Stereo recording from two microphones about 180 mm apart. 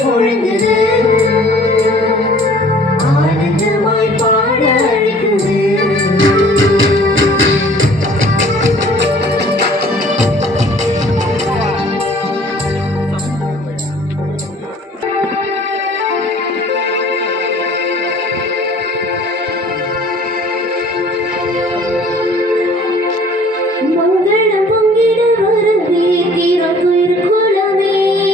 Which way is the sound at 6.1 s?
90° right.